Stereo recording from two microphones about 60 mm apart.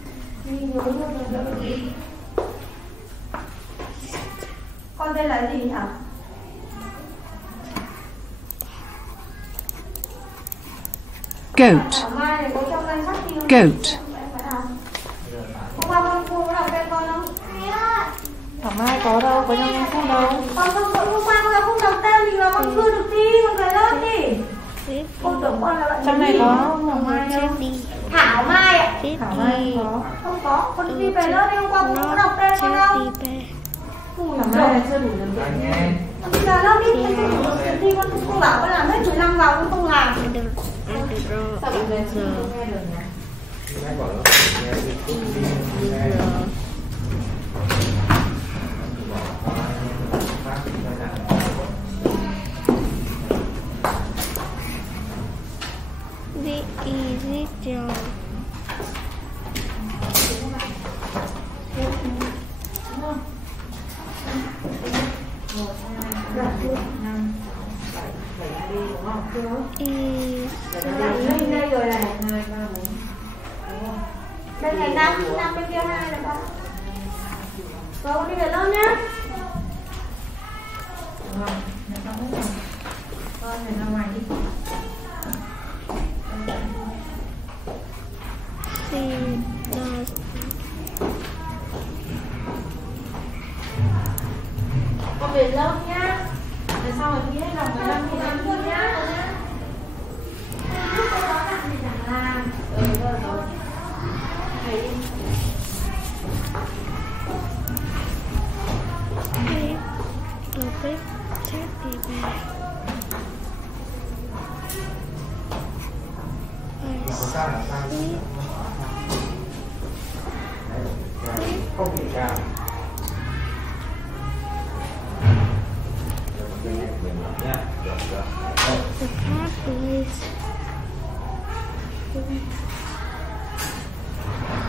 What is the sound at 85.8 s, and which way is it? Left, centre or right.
Horse, centre.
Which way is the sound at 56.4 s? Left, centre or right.
Centre.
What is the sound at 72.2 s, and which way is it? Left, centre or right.
Speech, left.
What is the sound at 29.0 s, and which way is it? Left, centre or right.
A woman's voice, centre.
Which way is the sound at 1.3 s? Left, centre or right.
Centre.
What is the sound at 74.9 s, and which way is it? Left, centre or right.
A child's voice, centre.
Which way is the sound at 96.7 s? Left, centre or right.
Centre.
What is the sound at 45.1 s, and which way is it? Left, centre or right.
Music, centre.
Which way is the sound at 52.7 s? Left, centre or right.
Centre.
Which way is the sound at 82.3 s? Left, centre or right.
Centre.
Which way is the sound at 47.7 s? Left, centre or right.
Centre.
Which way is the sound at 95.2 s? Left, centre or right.
Centre.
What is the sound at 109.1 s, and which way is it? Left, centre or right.
Music, centre.